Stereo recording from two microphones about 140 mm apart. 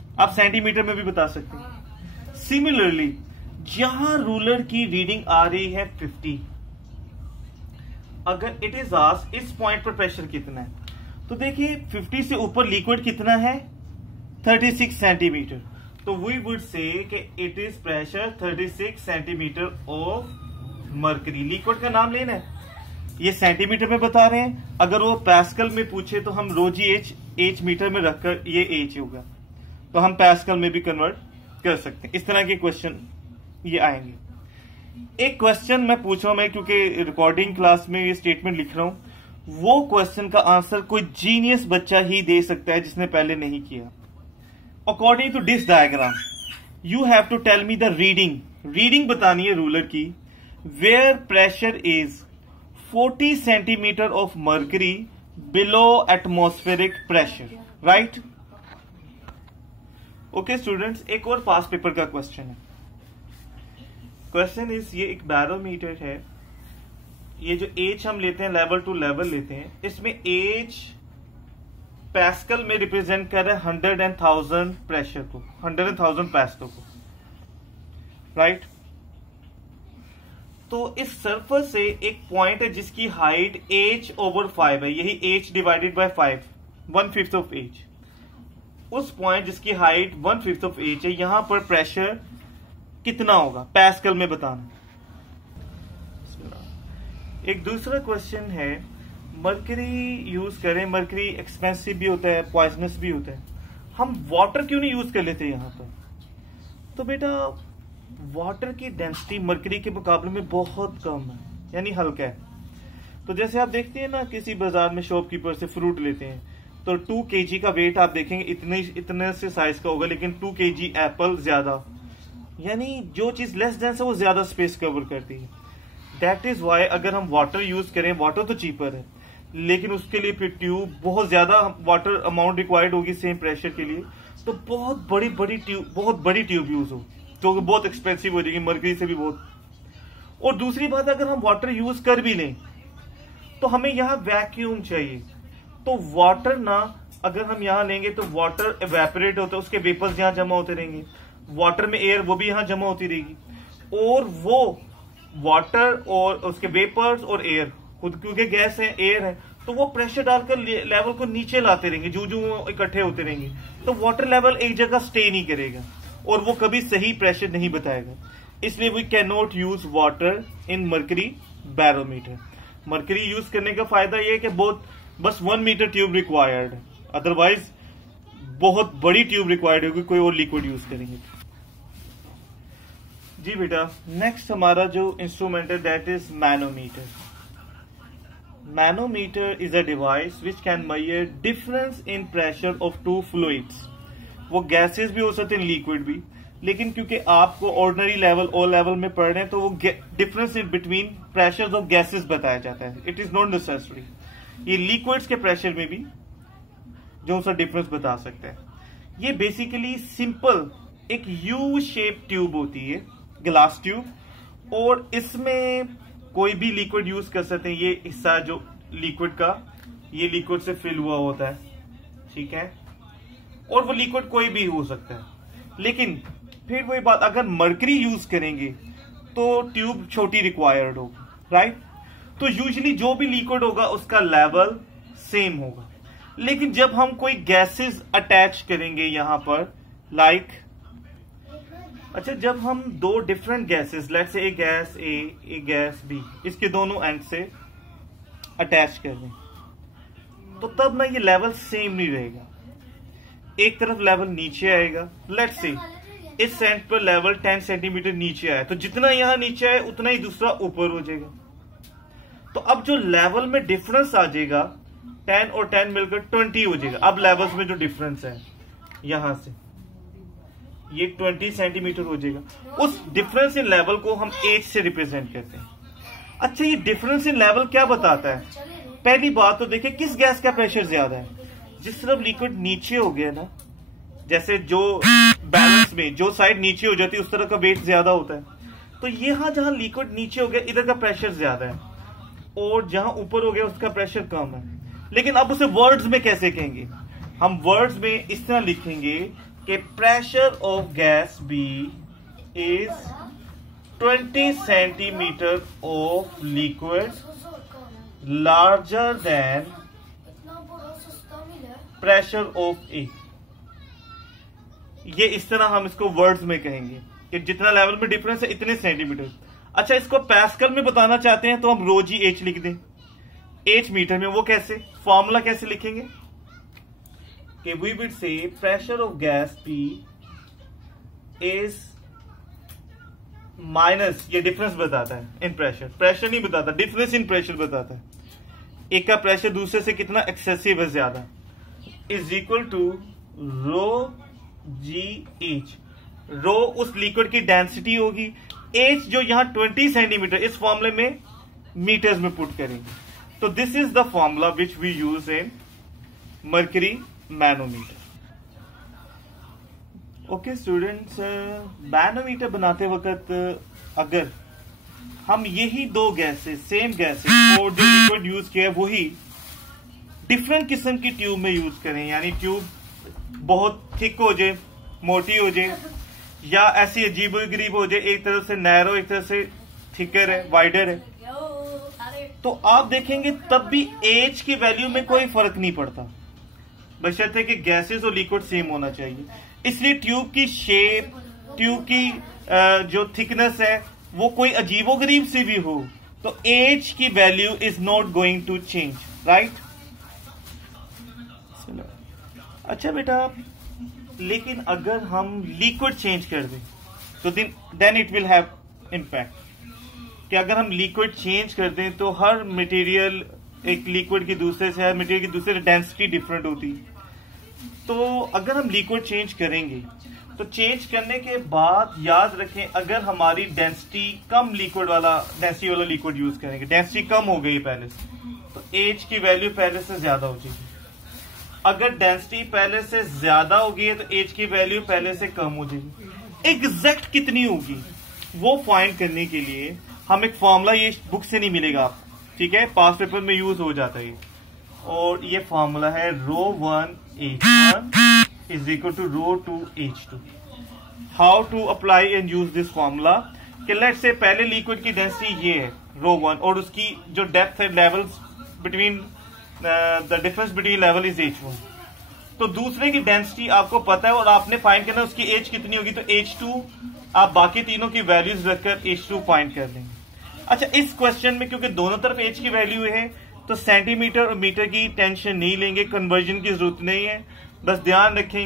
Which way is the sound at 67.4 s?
50° right (ahead or behind).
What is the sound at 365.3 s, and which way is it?
Speech, 70° right (ahead or behind).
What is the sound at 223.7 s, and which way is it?
A man's voice, 55° right (ahead or behind).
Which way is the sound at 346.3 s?
55° right (ahead or behind).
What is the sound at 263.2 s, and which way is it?
A man's voice, 55° right (ahead or behind).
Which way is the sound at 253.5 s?
65° right (ahead or behind).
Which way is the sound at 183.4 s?
60° right (ahead or behind).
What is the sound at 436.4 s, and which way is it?
Speech, 65° right (ahead or behind).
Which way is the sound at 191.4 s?
55° right (ahead or behind).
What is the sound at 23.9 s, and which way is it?
A man's voice, 65° right (ahead or behind).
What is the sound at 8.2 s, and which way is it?
Speech, 45° right (ahead or behind).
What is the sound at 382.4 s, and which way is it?
A woman's voice, 65° right (ahead or behind).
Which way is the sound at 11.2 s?
65° right (ahead or behind).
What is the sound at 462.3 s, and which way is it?
Speech, 50° right (ahead or behind).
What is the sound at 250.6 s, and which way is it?
Speech, 60° right (ahead or behind).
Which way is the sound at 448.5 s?
30° right (ahead or behind).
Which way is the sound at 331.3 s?
40° right (ahead or behind).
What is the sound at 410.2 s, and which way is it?
Speech, 70° right (ahead or behind).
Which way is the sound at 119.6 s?
55° right (ahead or behind).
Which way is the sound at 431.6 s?
50° right (ahead or behind).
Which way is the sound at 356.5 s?
70° right (ahead or behind).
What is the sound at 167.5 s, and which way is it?
A man's voice, 60° right (ahead or behind).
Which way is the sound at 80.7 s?
50° right (ahead or behind).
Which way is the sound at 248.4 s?
60° right (ahead or behind).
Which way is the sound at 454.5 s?
55° right (ahead or behind).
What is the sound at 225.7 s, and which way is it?
Speech, 65° right (ahead or behind).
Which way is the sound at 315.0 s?
60° right (ahead or behind).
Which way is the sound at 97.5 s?
50° right (ahead or behind).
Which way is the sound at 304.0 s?
40° right (ahead or behind).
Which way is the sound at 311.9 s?
35° right (ahead or behind).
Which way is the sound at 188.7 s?
65° right (ahead or behind).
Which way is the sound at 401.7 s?
75° right (ahead or behind).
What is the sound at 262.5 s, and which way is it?
Speech, 60° right (ahead or behind).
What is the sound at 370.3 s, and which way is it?
A man's voice, 70° right (ahead or behind).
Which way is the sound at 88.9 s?
45° right (ahead or behind).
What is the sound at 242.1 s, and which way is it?
Speech, 60° right (ahead or behind).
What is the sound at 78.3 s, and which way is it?
Speech, 55° right (ahead or behind).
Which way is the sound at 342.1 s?
35° right (ahead or behind).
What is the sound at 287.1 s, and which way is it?
Speech, 65° right (ahead or behind).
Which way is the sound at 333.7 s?
40° right (ahead or behind).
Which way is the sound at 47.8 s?
60° right (ahead or behind).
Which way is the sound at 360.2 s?
70° right (ahead or behind).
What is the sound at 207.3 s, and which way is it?
Speech, 60° right (ahead or behind).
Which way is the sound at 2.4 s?
65° right (ahead or behind).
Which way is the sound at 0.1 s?
60° right (ahead or behind).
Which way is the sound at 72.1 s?
45° right (ahead or behind).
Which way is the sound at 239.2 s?
65° right (ahead or behind).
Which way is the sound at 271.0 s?
50° right (ahead or behind).